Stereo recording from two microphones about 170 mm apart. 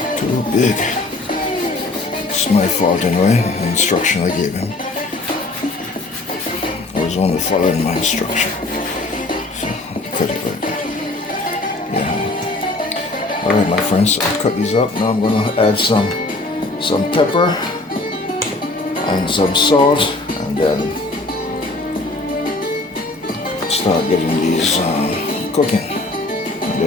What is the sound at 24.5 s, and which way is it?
Speech, 40° left (ahead or behind).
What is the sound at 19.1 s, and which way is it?
Speech, 30° left (ahead or behind).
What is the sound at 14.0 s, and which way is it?
Speech, 40° left (ahead or behind).